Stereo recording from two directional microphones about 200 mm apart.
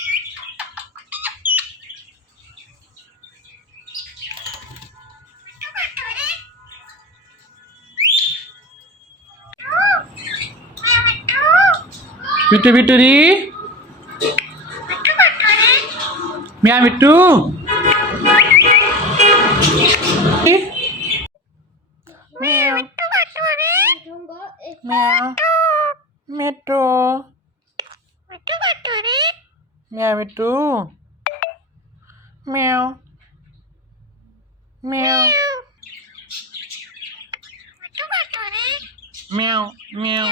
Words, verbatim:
बिट्टू बिट्टू री मिया बिट्टू मिट्टू मिया बिट्टू म्याओ म्याओ म्याओ म्याओ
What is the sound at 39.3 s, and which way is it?
Speech, 20° right (ahead or behind).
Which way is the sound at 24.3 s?
10° left (ahead or behind).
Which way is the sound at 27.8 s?
20° right (ahead or behind).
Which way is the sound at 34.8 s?
15° right (ahead or behind).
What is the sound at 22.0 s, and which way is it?
Meow, 10° right (ahead or behind).